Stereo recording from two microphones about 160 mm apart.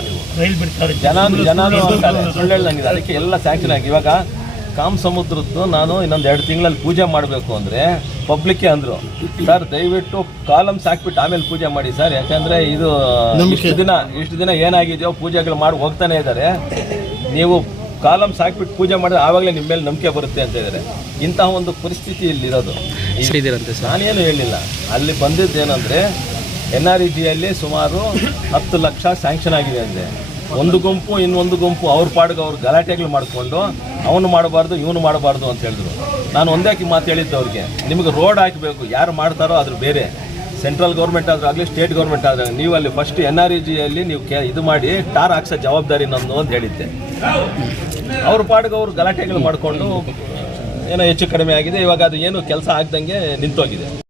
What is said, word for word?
ಜನ ಜನಾನು ಸುಳ್ಳು ಹೇಳ್ದಂಗಿದೆ. ಅದಕ್ಕೆ ಎಲ್ಲ ಸ್ಯಾಂಕ್ಷನ್ ಆಗಿ ಇವಾಗ ಕಾಮ ಸಮುದ್ರದ್ದು ನಾನು ಇನ್ನೊಂದು ಎರಡು ತಿಂಗಳಲ್ಲಿ ಪೂಜೆ ಮಾಡಬೇಕು ಅಂದರೆ ಪಬ್ಲಿಕ್ಗೆ ಅಂದರು, ಸರ್ ದಯವಿಟ್ಟು ಕಾಲಮ್ಸ್ ಹಾಕ್ಬಿಟ್ಟು ಆಮೇಲೆ ಪೂಜೆ ಮಾಡಿ ಸರ್, ಯಾಕಂದರೆ ಇದು ಇಷ್ಟು ದಿನ ಇಷ್ಟು ದಿನ ಏನಾಗಿದೆಯೋ ಪೂಜೆಗಳು ಮಾಡಿ ಹೋಗ್ತಾನೆ ಇದ್ದಾರೆ, ನೀವು ಕಾಲಮ್ಸ್ ಹಾಕ್ಬಿಟ್ಟು ಪೂಜೆ ಮಾಡಿದ್ರೆ ಆವಾಗಲೇ ನಿಮ್ಮ ಮೇಲೆ ನಂಬಿಕೆ ಬರುತ್ತೆ ಅಂತ ಇದ್ದಾರೆ. ಇಂತಹ ಒಂದು ಪರಿಸ್ಥಿತಿ ಇಲ್ಲಿರೋದು. ನಾನೇನು ಹೇಳಿಲ್ಲ, ಅಲ್ಲಿ ಬಂದಿದ್ದೇನೆಂದರೆ ಎನ್ ಆರ್ ಇ ಜಿಯಲ್ಲಿ ಸುಮಾರು ಹತ್ತು ಲಕ್ಷ ಸ್ಯಾಂಕ್ಷನ್ ಆಗಿದೆ ಅಂತೆ. ಒಂದು ಗುಂಪು ಇನ್ನೊಂದು ಗುಂಪು ಅವ್ರ ಪಾಡಿಗೆ ಅವ್ರು ಗಲಾಟೆಗಳು ಮಾಡಿಕೊಂಡು ಅವನು ಮಾಡಬಾರ್ದು ಇವನು ಮಾಡಬಾರ್ದು ಅಂತ ಹೇಳಿದ್ರು. ನಾನು ಒಂದೇ ಮಾತು ಹೇಳಿದ್ದು ಅವ್ರಿಗೆ, ನಿಮಗೆ ರೋಡ್ ಹಾಕಬೇಕು, ಯಾರು ಮಾಡ್ತಾರೋ ಅದ್ರ ಬೇರೆ, ಸೆಂಟ್ರಲ್ ಗೌರ್ಮೆಂಟ್ ಆದರೂ ಆಗಲಿ ಸ್ಟೇಟ್ ಗೌರ್ಮೆಂಟ್ ಆದಾಗ ನೀವು ಅಲ್ಲಿ ಫಸ್ಟ್ ಎನ್ ಆರ್ ಇ ಜಿಯಲ್ಲಿ ನೀವು ಕೆ ಇದು ಮಾಡಿ ಟಾರ್ ಹಾಕ್ಸೋ ಜವಾಬ್ದಾರಿ ನಮ್ಮದು ಅಂತ ಹೇಳಿದ್ದೆ. ಅವ್ರ ಪಾಡಿಗೆ ಅವ್ರು ಗಲಾಟೆಗಳು ಮಾಡಿಕೊಂಡು ಏನೋ ಹೆಚ್ಚು ಕಡಿಮೆ ಆಗಿದೆ. ಇವಾಗ ಅದು ಏನು ಕೆಲಸ ಆಗ್ದಂಗೆ ನಿಂತೋಗಿದೆ.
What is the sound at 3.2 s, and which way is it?
A man's voice, 20° left (ahead or behind).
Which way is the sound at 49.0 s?
25° left (ahead or behind).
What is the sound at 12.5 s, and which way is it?
A man's voice, 25° left (ahead or behind).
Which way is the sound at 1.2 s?
25° left (ahead or behind).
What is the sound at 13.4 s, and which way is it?
Speech, 40° left (ahead or behind).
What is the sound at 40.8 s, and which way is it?
Speech, 20° left (ahead or behind).